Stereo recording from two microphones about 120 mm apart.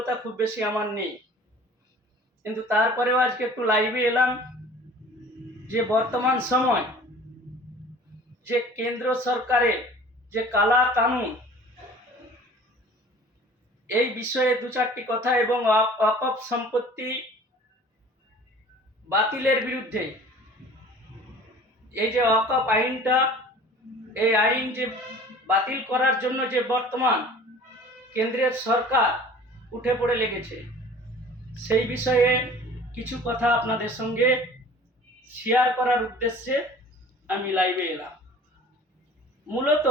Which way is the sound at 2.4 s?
20° right (ahead or behind).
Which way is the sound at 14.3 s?
20° right (ahead or behind).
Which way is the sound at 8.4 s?
20° right (ahead or behind).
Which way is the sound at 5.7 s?
15° right (ahead or behind).